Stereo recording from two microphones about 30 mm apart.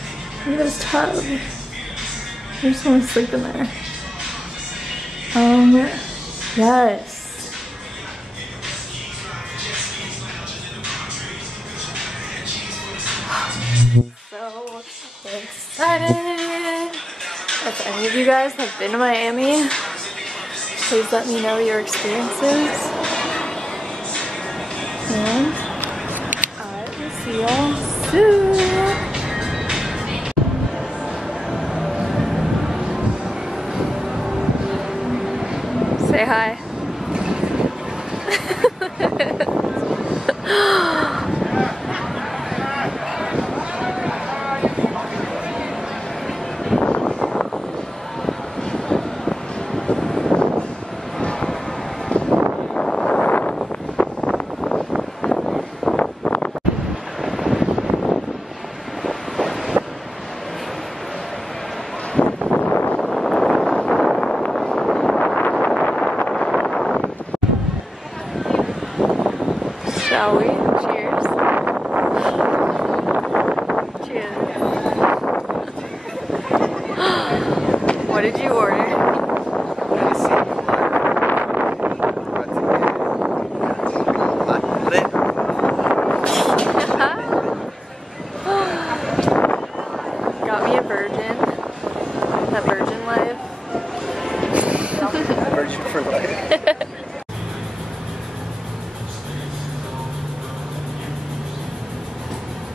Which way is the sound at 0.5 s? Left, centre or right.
Centre.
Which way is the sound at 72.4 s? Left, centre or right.
Right.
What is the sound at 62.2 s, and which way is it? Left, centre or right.
Wind noise, left.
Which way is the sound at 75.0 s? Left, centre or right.
Right.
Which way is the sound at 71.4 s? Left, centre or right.
Right.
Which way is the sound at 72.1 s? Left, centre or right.
Right.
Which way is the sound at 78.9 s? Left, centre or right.
Left.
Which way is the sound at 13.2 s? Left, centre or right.
Centre.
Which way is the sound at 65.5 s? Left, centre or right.
Left.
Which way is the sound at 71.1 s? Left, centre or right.
Right.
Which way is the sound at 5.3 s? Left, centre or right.
Centre.